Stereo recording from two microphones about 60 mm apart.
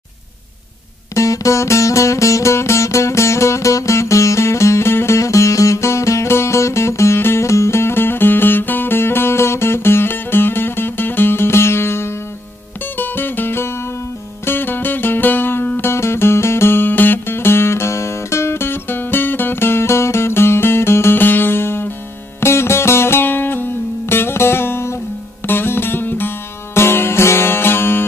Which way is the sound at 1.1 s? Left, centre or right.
Left.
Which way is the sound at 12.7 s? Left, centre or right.
Left.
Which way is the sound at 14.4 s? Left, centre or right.
Left.